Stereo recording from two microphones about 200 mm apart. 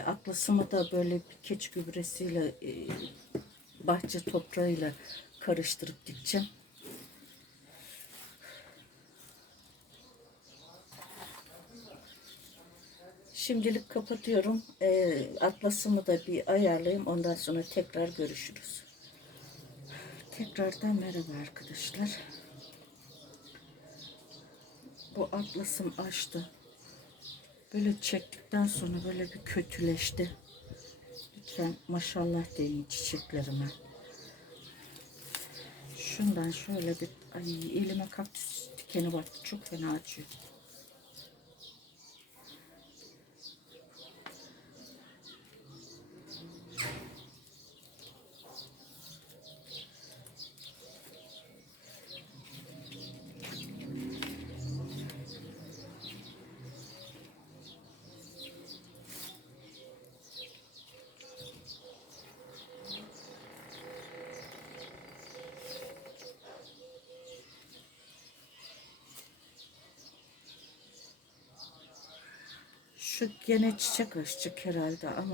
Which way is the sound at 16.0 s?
50° left (ahead or behind).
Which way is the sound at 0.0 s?
45° left (ahead or behind).